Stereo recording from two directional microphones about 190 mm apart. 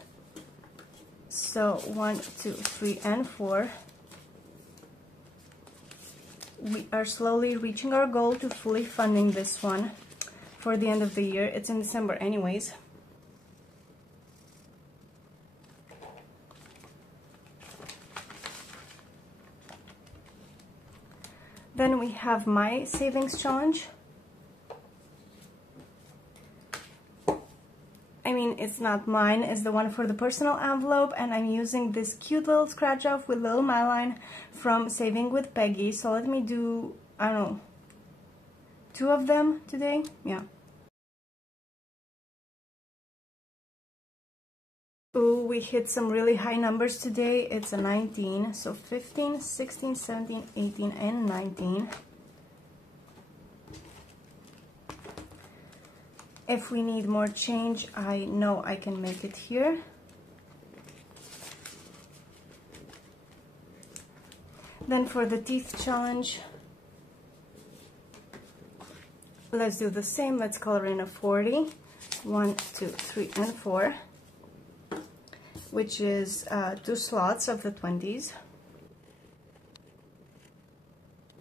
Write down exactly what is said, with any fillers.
So one, two, three, and four. We are slowly reaching our goal to fully funding this one for the end of the year. It's in December anyways. Then we have my savings challenge. I mean, it's not mine, it's the one for the personal envelope, and I'm using this cute little scratch off with little myline from Saving with Peggy. So let me do, I don't know, two of them today? Yeah. Ooh, we hit some really high numbers today. It's a nineteen, so fifteen, sixteen, seventeen, eighteen, and nineteen. If we need more change, I know I can make it here. Then for the teeth challenge, let's do the same. Let's color in a forty. One, two, three, and four, which is uh, two slots of the twenties.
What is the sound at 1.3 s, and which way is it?
Speech, 10° left (ahead or behind).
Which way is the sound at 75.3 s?
20° left (ahead or behind).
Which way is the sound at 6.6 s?
10° left (ahead or behind).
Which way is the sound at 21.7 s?
10° left (ahead or behind).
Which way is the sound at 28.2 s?
10° left (ahead or behind).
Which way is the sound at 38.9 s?
10° left (ahead or behind).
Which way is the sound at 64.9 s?
15° left (ahead or behind).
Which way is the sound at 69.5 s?
10° left (ahead or behind).